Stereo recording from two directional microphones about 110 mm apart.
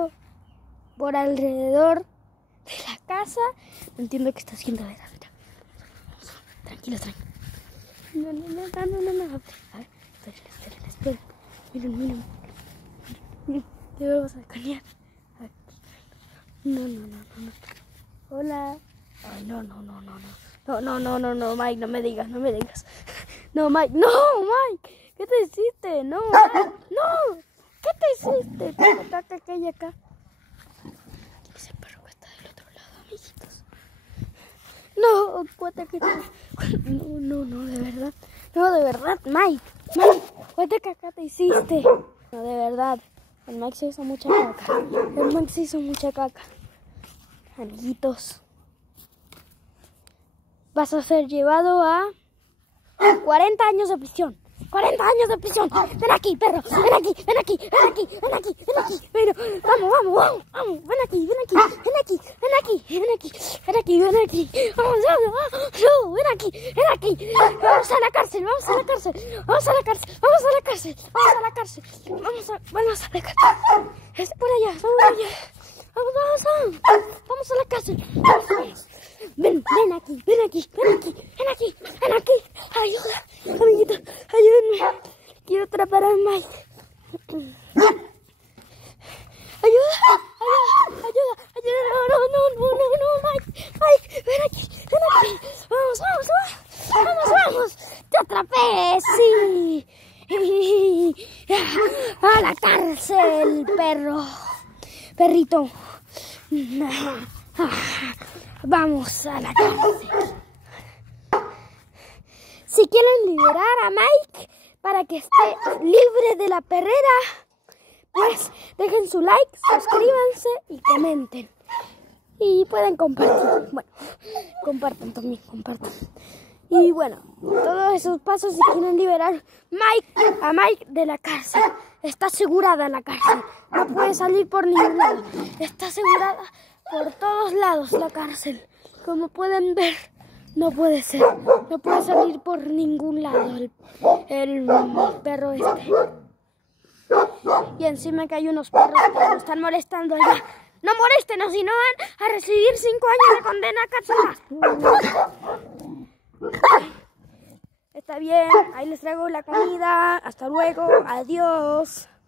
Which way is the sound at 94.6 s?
30° left (ahead or behind).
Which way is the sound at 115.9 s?
5° right (ahead or behind).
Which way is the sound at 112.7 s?
30° right (ahead or behind).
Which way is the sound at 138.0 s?
20° right (ahead or behind).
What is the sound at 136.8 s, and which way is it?
Speech, 5° right (ahead or behind).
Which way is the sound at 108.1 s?
10° left (ahead or behind).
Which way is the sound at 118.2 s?
10° right (ahead or behind).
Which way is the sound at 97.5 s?
35° left (ahead or behind).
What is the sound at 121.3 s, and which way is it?
Speech, 5° right (ahead or behind).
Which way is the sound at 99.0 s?
20° left (ahead or behind).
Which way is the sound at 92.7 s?
15° right (ahead or behind).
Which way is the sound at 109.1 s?
10° left (ahead or behind).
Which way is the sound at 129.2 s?
Centre (ahead or behind).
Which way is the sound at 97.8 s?
15° left (ahead or behind).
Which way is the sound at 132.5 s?
25° right (ahead or behind).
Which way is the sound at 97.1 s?
5° left (ahead or behind).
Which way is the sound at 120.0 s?
15° right (ahead or behind).